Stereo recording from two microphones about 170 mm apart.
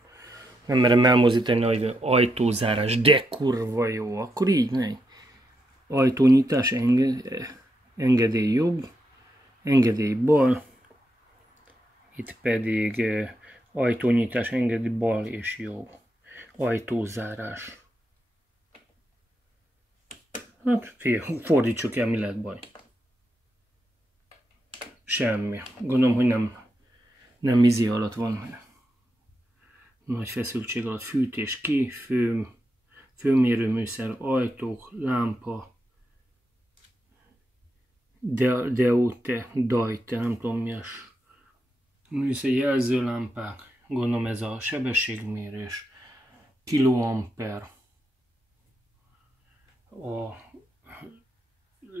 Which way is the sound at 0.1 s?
20° right (ahead or behind).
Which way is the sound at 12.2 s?
10° right (ahead or behind).